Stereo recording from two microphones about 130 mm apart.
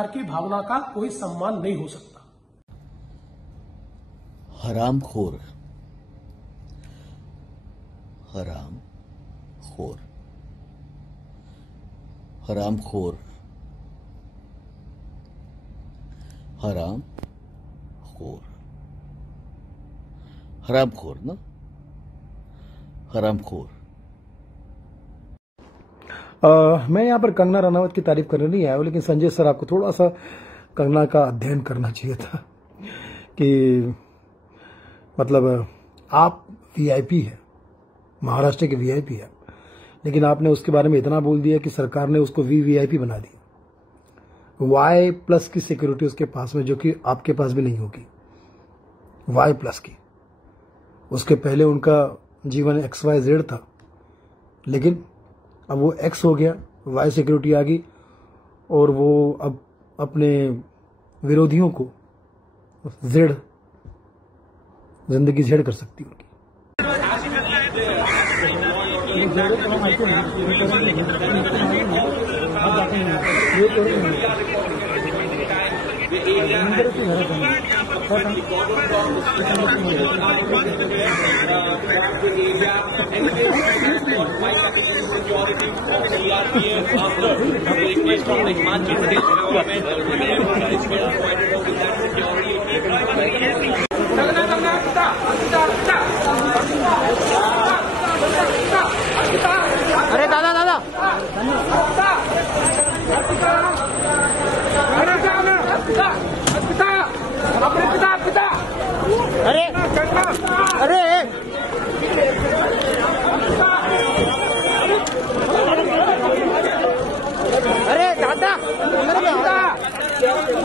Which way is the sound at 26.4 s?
15° left (ahead or behind).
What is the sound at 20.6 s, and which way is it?
Speech, centre (ahead or behind).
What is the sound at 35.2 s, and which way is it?
A man's voice, 20° left (ahead or behind).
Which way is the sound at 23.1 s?
Centre (ahead or behind).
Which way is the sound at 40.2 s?
15° left (ahead or behind).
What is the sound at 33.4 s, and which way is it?
Speech, 15° left (ahead or behind).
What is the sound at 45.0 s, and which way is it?
A man's voice, 10° left (ahead or behind).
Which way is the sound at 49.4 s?
15° left (ahead or behind).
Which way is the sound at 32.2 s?
20° left (ahead or behind).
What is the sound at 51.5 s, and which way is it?
A man's voice, 20° left (ahead or behind).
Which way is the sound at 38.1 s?
15° left (ahead or behind).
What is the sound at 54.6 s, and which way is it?
A man's voice, 25° left (ahead or behind).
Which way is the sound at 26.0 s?
20° left (ahead or behind).